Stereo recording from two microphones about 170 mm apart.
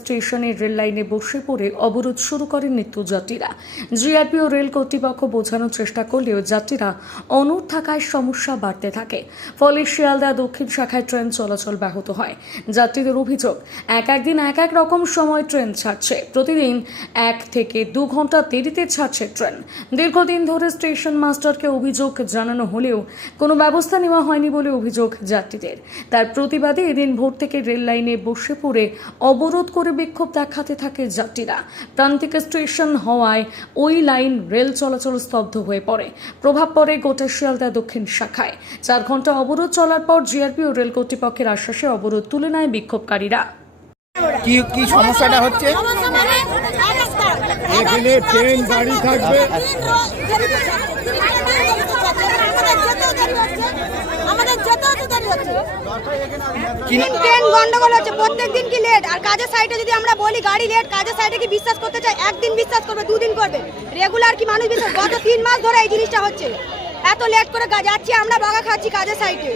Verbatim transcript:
স্টেশনের রেল লাইনে বসে পড়ে অবরোধ শুরু করেন নিত্যযাত্রীরা। জিআরপি ও রেল কর্তৃপক্ষ বোঝানোর চেষ্টা করলেও যাত্রীরা অনড় থাকায় সমস্যা বাড়তে থাকে, ফলে শিয়ালদা দক্ষিণ শাখায় ট্রেন চলাচল ব্যাহত হয়। যাত্রীদের অভিযোগ, এক একদিন এক এক রকম সময় ট্রেন ছাড়ছে, প্রতিদিন এক থেকে দু ঘন্টা দেরিতে ছাড়ছে ট্রেন। দীর্ঘদিন ধরে স্টেশন মাস্টারকে অভিযোগ জানানো হলেও কোনো ব্যবস্থা নেওয়া হয়নি বলে অভিযোগ যাত্রীদের। তার প্রতিবাদে এদিন ভোর থেকে রেল লাইনে বসে পড়ে অবরোধ করে বিক্ষোভ দেখাতে থাকে যাত্রীরা। প্রান্তিক স্টেশন হওয়ায় ওই লাইন রেল চলাচল স্তব্ধ হয়ে পড়ে। প্রভাব পড়ে গোটা শিয়ালদা দক্ষিণ শাখায়। চার ঘন্টা অবরোধ চলার পর জিআরপি ও রেল কর্তৃপক্ষের আশ্বাসে অবরোধ তুলে নেয় বিক্ষোভকারীরা। কি কি সমস্যাটা হচ্ছে? এখানে ট্রেন গাড়ি থাকবে, ট্রেন গন্ডগোল হচ্ছে, প্রত্যেকদিন কি লেট। আর কাজের সাইডে যদি আমরা বলি গাড়ি লেট, কাজের সাইডে কি বিশ্বাস করতে চাই? একদিন বিশ্বাস করবে, দুদিন করবে, রেগুলার কি মানুষ বিশ্বাস? গত তিন মাস ধরে এই জিনিসটা হচ্ছে, এত লেট করে যাচ্ছি আমরা, বাগা খাচ্ছি কাজের সাইডে।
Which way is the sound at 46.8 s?
35° left (ahead or behind).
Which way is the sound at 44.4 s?
15° left (ahead or behind).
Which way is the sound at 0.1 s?
20° left (ahead or behind).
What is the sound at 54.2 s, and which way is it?
Chatter, 35° left (ahead or behind).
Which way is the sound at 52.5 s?
35° left (ahead or behind).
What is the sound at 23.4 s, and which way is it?
Speech, 20° left (ahead or behind).